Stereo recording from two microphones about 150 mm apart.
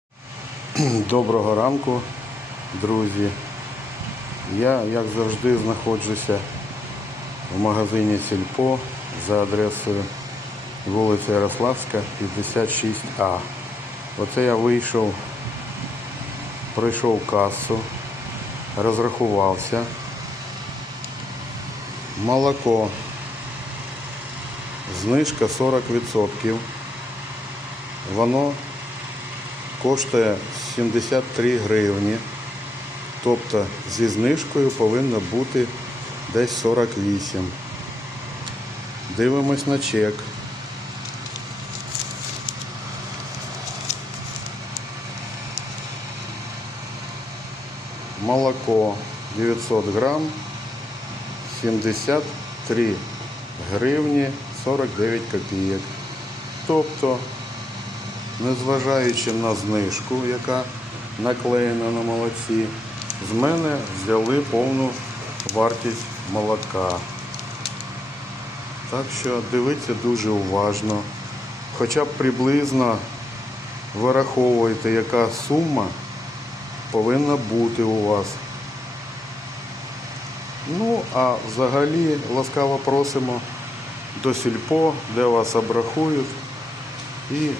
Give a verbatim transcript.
Доброго ранку, друзі. Я, як завжди, знаходжуся в магазині Сільпо за адресою вулиця Ярославська, п'ятдесят шість А. Оце я вийшов, пройшов касу, розрахувався. Молоко. Знижка сорок відсотків. Воно коштує сімдесят три гривні. Тобто зі знижкою повинно бути десь сорок вісім. Дивимось на чек. Молоко дев'ятсот грам, сімдесят три гривні сорок дев'ять копійок. Тобто, незважаючи на знижку, яка наклеєна на молоці, з мене взяли повну вартість молока. Так що дивіться дуже уважно. Хоча б приблизно вираховуйте, яка сума повинна бути у вас. Ну, а взагалі ласкаво просимо до Сільпо, де вас обрахують і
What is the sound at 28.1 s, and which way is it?
Speech, 5° right (ahead or behind).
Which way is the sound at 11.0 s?
10° left (ahead or behind).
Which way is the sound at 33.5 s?
20° right (ahead or behind).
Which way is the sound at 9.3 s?
5° left (ahead or behind).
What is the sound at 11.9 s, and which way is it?
Speech, 15° right (ahead or behind).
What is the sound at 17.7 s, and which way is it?
Speech, centre (ahead or behind).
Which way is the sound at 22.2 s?
25° right (ahead or behind).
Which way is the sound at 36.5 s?
25° right (ahead or behind).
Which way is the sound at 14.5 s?
5° left (ahead or behind).